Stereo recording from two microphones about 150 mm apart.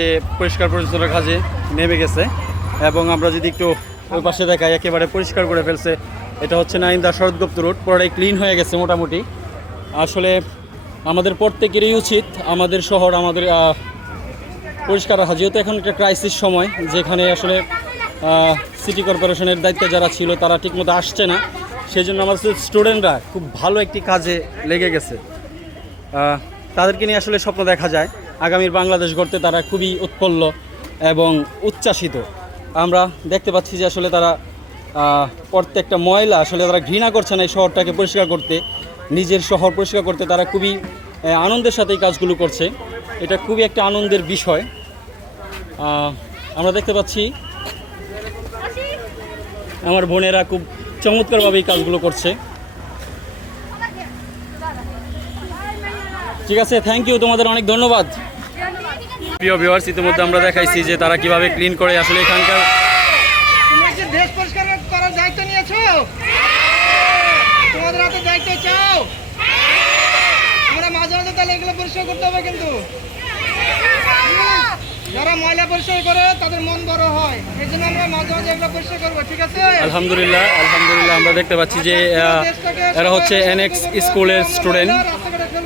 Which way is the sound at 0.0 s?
5° left (ahead or behind).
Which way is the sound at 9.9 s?
45° left (ahead or behind).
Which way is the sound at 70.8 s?
85° left.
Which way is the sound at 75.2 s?
75° left (ahead or behind).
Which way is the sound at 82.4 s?
75° left (ahead or behind).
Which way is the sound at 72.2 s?
90° left.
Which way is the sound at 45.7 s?
35° left (ahead or behind).